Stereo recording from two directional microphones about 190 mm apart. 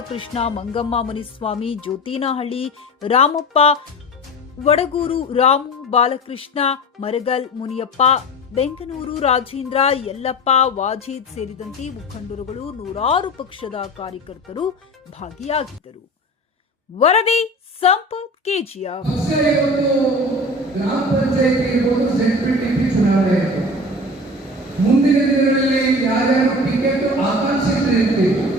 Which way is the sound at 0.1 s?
30° left (ahead or behind).